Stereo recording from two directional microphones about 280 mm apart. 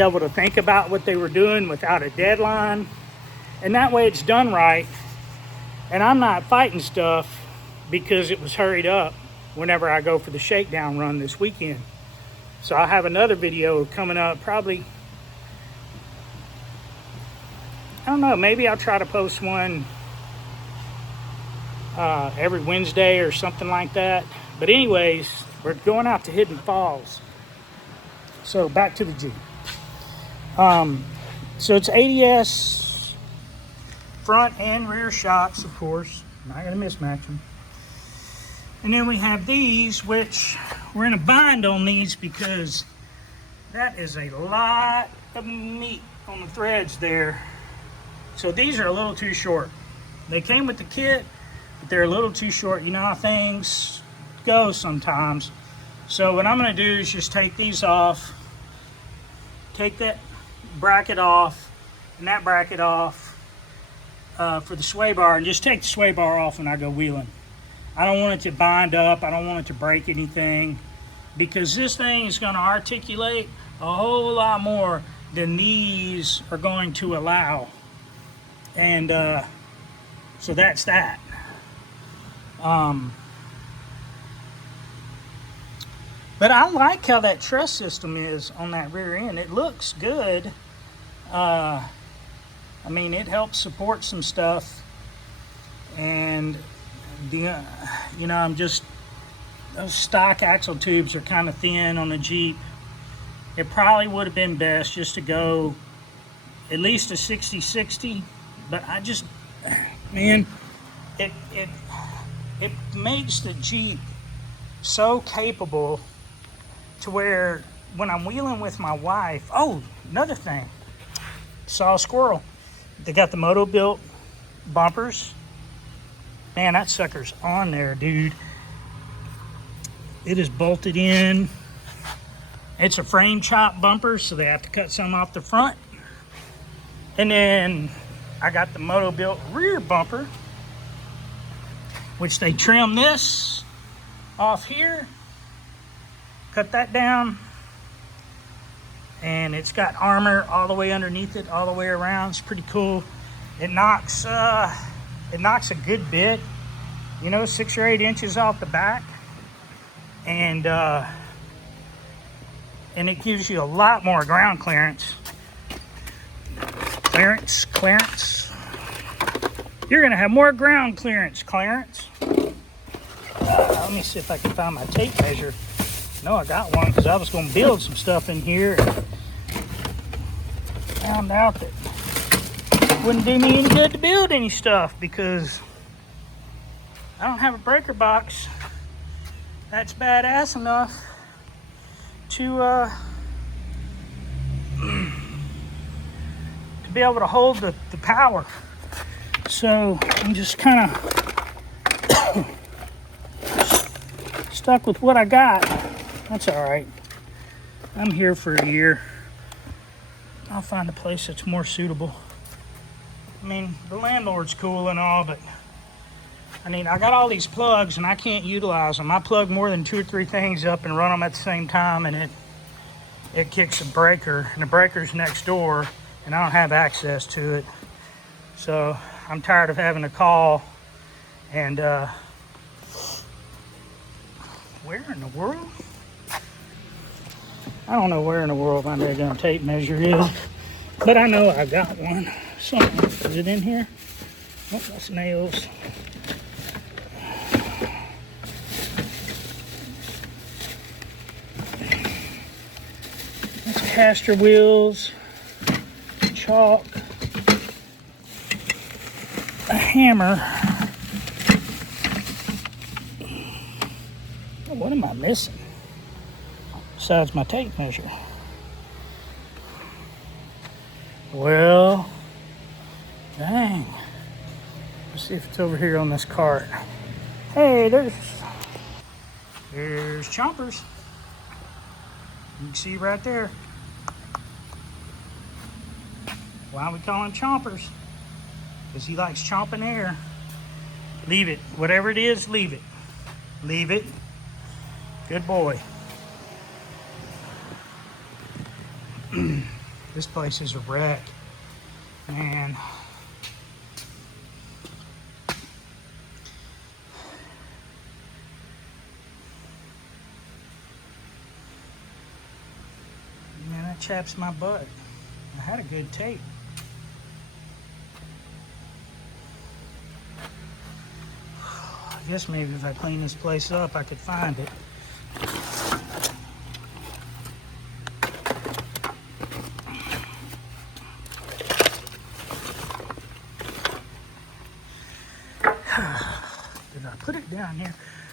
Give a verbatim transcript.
able to think about what they were doing without a deadline. And that way it's done right. And I'm not fighting stuff because it was hurried up whenever I go for the shakedown run this weekend. So I'll have another video coming up probably, I don't know, maybe I'll try to post one uh, every Wednesday or something like that. But anyways, we're going out to Hidden Falls. So back to the Jeep. Um, so it's A D S front and rear shocks, of course. I'm not going to mismatch them. And then we have these, which we're in a bind on these because that is a lot of meat on the threads there. So these are a little too short. They came with the kit, but they're a little too short. You know how things go sometimes. So what I'm going to do is just take these off, take that bracket off and that bracket off uh, for the sway bar, and just take the sway bar off when I go wheeling. I don't want it to bind up. I don't want it to break anything, because this thing is going to articulate a whole lot more than these are going to allow. And uh, so that's that. Um, but I like how that truss system is on that rear end. It looks good. Uh, I mean, it helps support some stuff. And the, uh, you know, I'm just, those stock axle tubes are kind of thin on the Jeep. It probably would have been best just to go at least a sixty sixty, but I just, man, it, it, it makes the Jeep so capable to where when I'm wheeling with my wife, oh, another thing, saw a squirrel. They got the Moto-Built bumpers. Man, that sucker's on there, dude. It is bolted in. It's a frame chop bumper, so they have to cut some off the front. And then I got the Moto-Built rear bumper, which they trim this off here, cut that down, and it's got armor all the way underneath it, all the way around. It's pretty cool. It knocks, uh, it knocks a good bit, you know, six or eight inches off the back. And uh, and it gives you a lot more ground clearance. Clearance, clearance. You're gonna have more ground clearance, Clarence. Uh, let me see if I can find my tape measure. No, I got one because I was gonna build some stuff in here. And found out that it wouldn't do me any good to build any stuff because I don't have a breaker box that's badass enough to uh, to be able to hold the, the power. So I'm just kind of stuck with what I got. That's all right. I'm here for a year. I'll find a place that's more suitable. I mean, the landlord's cool and all, but I mean, I got all these plugs and I can't utilize them. I plug more than two or three things up and run them at the same time, and it it kicks a breaker, and the breaker's next door, and I don't have access to it. So I'm tired of having to call and uh, where in the world? I don't know where in the world my damn tape measure is, but I know I got one. Something. Is it in here? Oh, that's nails. That's caster wheels, chalk, a hammer. What am I missing besides my tape measure? Well, dang. Let's see if it's over here on this cart. Hey, there's there's chompers. You can see right there. Why we call him chompers? Because he likes chomping air. Leave it. Whatever it is, leave it. Leave it. Good boy. This place is a wreck. Man. Man, that chaps my butt. I had a good tape. I guess maybe if I clean this place up, I could find it. Did I put it down here?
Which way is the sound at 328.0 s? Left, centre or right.
Centre.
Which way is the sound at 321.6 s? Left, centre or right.
Centre.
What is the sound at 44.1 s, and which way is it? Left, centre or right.
A man's voice, centre.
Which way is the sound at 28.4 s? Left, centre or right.
Centre.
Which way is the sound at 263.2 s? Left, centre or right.
Right.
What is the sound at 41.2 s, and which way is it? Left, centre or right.
A man's voice, left.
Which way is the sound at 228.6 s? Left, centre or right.
Centre.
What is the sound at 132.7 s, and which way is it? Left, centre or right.
Speech, centre.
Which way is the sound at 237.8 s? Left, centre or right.
Centre.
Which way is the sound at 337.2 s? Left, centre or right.
Centre.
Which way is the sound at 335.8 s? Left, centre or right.
Centre.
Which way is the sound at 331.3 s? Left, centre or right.
Left.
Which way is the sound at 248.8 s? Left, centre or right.
Right.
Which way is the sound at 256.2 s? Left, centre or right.
Right.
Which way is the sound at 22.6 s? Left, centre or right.
Centre.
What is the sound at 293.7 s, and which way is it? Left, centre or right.
Speech, centre.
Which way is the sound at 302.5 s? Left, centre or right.
Centre.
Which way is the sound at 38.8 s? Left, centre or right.
Centre.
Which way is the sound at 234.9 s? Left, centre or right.
Centre.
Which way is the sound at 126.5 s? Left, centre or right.
Centre.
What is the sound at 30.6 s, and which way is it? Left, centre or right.
Speech, centre.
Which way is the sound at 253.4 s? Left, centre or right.
Right.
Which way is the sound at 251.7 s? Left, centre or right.
Right.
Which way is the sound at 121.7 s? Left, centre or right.
Left.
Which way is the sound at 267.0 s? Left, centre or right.
Right.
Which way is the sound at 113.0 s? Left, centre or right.
Centre.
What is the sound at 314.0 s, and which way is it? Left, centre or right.
Speech, centre.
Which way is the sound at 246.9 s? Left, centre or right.
Right.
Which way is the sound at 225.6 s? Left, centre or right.
Centre.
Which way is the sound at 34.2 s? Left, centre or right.
Centre.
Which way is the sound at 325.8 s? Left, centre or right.
Centre.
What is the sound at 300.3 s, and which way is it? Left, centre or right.
Speech, centre.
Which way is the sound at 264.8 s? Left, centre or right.
Right.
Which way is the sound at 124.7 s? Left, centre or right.
Centre.